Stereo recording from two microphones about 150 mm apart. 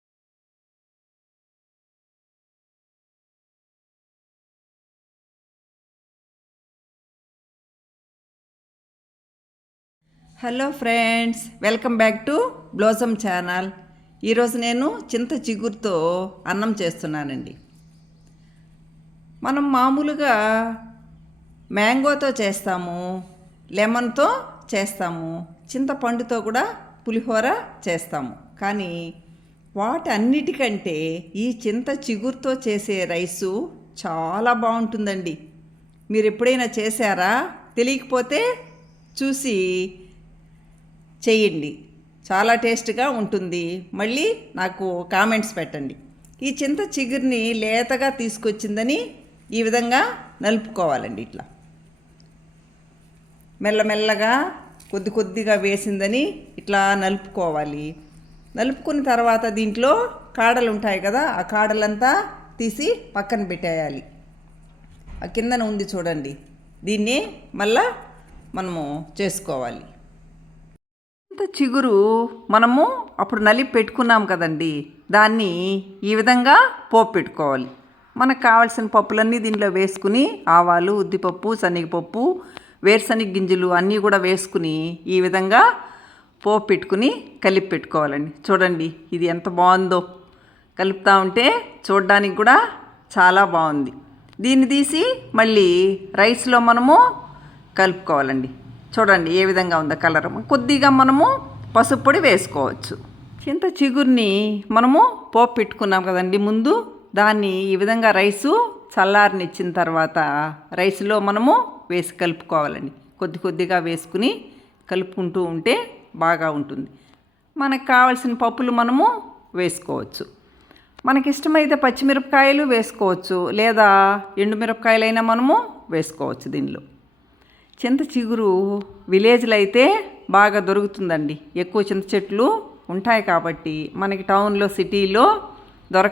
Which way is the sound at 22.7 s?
Centre (ahead or behind).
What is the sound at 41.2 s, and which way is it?
A woman's voice, centre (ahead or behind).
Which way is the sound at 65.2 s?
25° left (ahead or behind).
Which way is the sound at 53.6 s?
10° left (ahead or behind).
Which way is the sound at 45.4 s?
Centre (ahead or behind).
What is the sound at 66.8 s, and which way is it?
Speech, 10° left (ahead or behind).